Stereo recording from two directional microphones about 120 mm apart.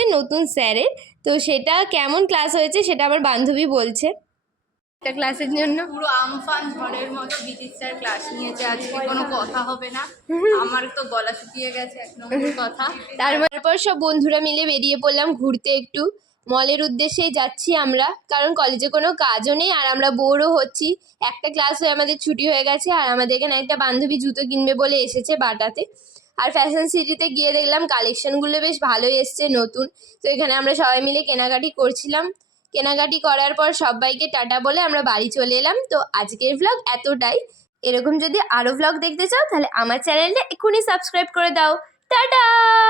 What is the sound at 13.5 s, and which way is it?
A woman's voice, 65° right (ahead or behind).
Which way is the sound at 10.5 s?
25° left (ahead or behind).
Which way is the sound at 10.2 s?
10° left (ahead or behind).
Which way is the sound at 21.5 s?
40° right (ahead or behind).